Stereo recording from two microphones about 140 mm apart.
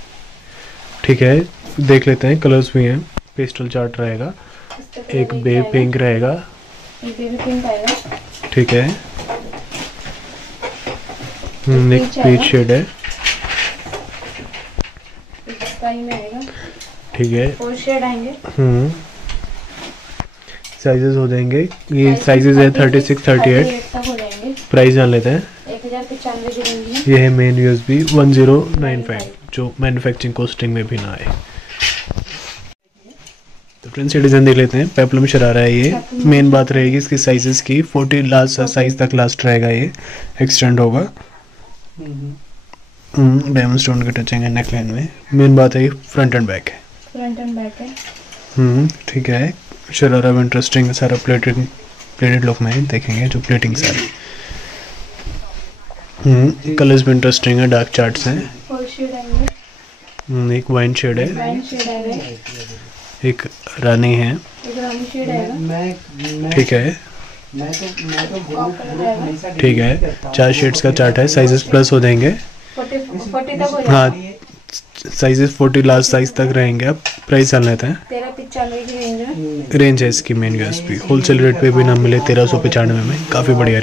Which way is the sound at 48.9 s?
15° right (ahead or behind).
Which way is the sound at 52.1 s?
10° right (ahead or behind).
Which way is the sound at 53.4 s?
Centre (ahead or behind).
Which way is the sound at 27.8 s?
5° right (ahead or behind).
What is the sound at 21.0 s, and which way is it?
Speech, 25° right (ahead or behind).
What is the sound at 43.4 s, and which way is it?
Speech, 15° right (ahead or behind).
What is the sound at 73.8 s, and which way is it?
Speech, centre (ahead or behind).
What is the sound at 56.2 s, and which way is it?
Speech, centre (ahead or behind).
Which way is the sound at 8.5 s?
5° right (ahead or behind).